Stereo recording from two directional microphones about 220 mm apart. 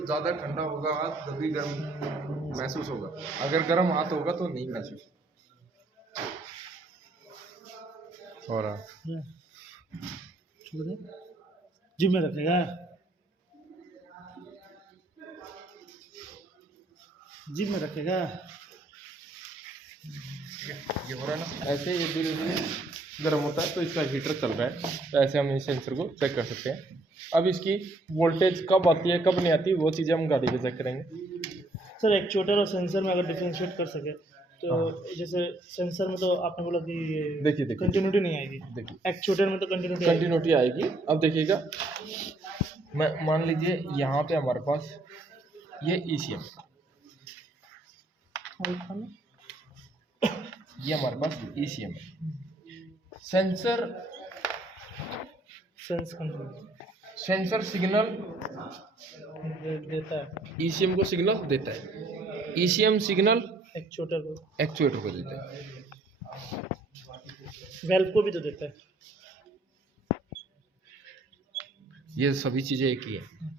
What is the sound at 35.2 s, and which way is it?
A man's voice, 50° left (ahead or behind).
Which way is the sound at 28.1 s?
15° left (ahead or behind).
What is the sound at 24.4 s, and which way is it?
Speech, centre (ahead or behind).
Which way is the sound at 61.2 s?
50° right (ahead or behind).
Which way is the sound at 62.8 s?
45° right (ahead or behind).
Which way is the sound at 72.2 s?
70° right (ahead or behind).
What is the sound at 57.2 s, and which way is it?
Speech, 10° right (ahead or behind).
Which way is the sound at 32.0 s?
35° left (ahead or behind).